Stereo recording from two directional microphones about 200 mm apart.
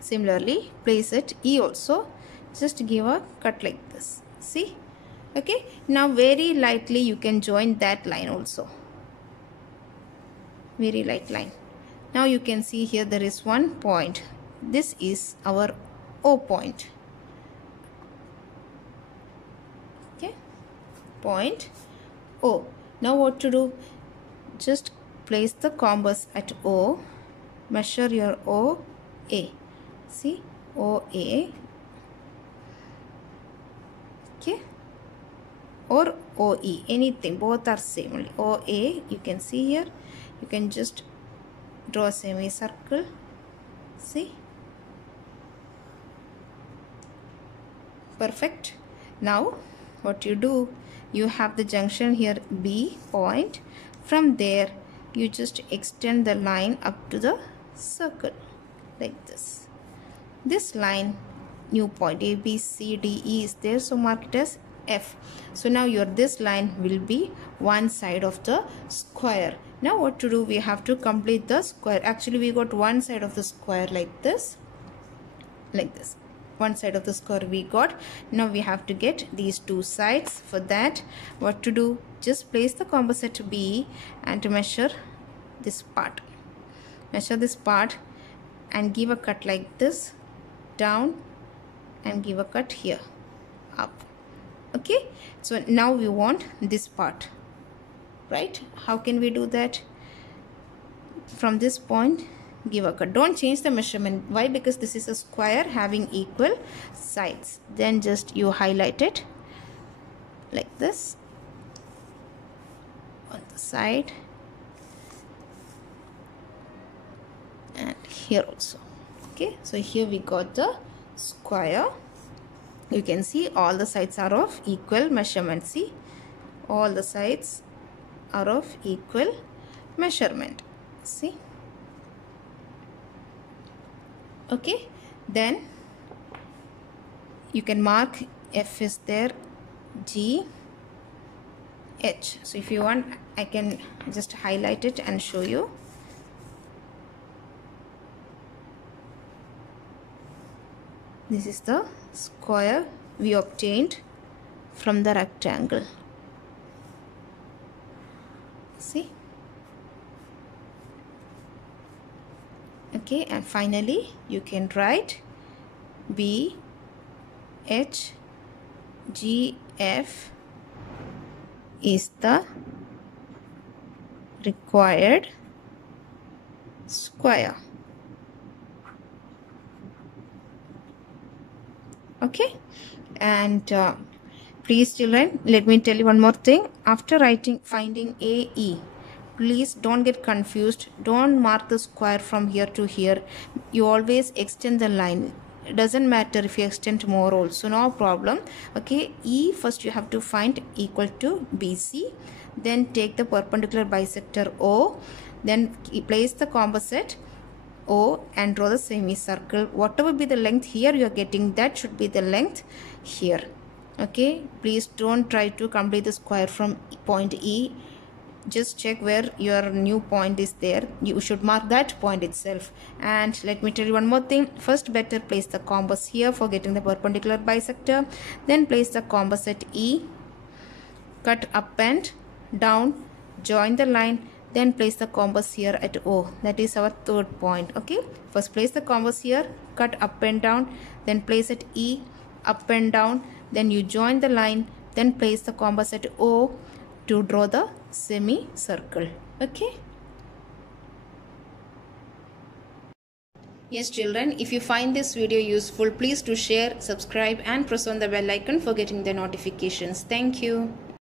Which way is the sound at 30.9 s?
40° left (ahead or behind).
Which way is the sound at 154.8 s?
50° left (ahead or behind).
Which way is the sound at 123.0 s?
45° left (ahead or behind).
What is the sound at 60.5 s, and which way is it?
A woman's voice, 40° left (ahead or behind).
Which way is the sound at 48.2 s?
35° left (ahead or behind).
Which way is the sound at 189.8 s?
45° left (ahead or behind).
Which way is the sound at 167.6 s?
45° left (ahead or behind).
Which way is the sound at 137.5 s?
45° left (ahead or behind).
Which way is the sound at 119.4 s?
35° left (ahead or behind).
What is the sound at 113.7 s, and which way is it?
A woman's voice, 45° left (ahead or behind).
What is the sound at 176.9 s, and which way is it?
Speech, 40° left (ahead or behind).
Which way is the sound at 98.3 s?
30° left (ahead or behind).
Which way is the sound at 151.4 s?
45° left (ahead or behind).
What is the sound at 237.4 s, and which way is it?
A woman's voice, 45° left (ahead or behind).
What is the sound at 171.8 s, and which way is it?
Speech, 45° left (ahead or behind).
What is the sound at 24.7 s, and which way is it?
A woman's voice, 45° left (ahead or behind).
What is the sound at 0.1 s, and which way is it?
A woman's voice, 45° left (ahead or behind).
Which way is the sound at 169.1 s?
45° left (ahead or behind).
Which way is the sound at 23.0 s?
30° left (ahead or behind).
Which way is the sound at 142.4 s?
45° left (ahead or behind).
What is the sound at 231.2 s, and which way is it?
A woman's voice, 40° left (ahead or behind).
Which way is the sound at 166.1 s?
45° left (ahead or behind).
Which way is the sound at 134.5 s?
30° left (ahead or behind).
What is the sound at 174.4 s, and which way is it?
A woman's voice, 40° left (ahead or behind).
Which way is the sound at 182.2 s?
40° left (ahead or behind).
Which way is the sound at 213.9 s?
45° left (ahead or behind).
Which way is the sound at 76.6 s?
40° left (ahead or behind).